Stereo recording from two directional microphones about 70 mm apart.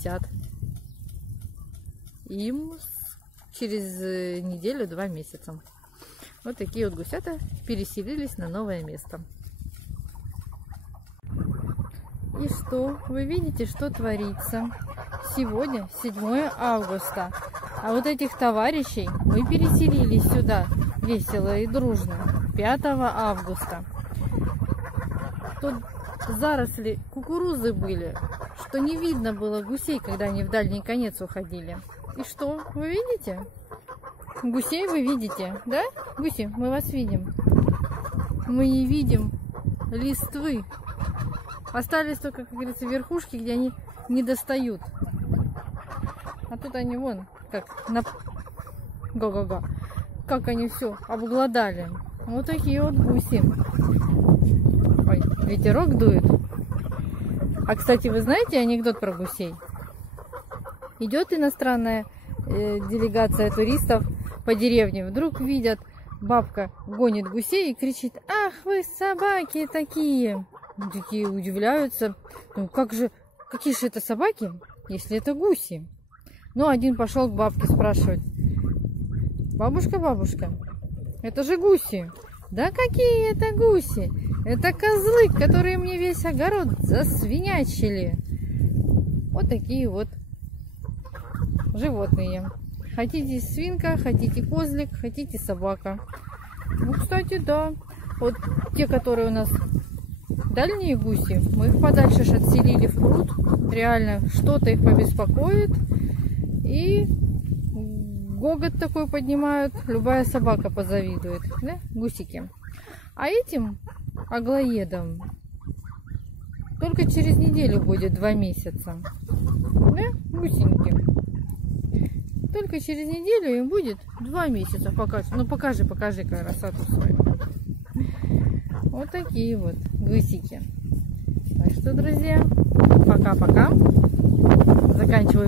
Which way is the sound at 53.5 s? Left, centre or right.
Right.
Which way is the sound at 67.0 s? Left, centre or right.
Centre.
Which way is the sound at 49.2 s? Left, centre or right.
Centre.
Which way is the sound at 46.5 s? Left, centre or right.
Centre.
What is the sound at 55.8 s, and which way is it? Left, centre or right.
Speech, centre.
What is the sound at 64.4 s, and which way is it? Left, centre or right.
Speech, centre.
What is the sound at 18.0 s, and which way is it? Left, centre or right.
Speech, centre.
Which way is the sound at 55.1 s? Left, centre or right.
Centre.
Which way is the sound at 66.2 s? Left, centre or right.
Right.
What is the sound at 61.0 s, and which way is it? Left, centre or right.
Speech, centre.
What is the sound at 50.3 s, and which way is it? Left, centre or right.
Speech, left.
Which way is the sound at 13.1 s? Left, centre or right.
Centre.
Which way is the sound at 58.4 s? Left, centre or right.
Centre.